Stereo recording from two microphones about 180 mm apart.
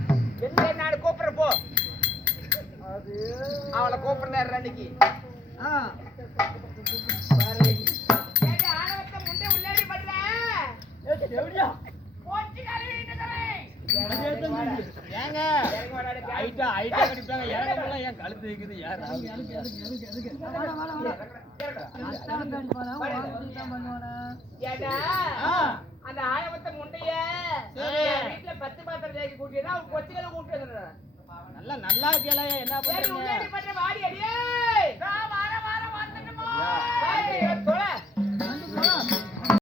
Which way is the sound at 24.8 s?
5° left (ahead or behind).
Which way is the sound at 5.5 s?
25° left (ahead or behind).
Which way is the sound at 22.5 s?
10° left (ahead or behind).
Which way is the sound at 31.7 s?
5° left (ahead or behind).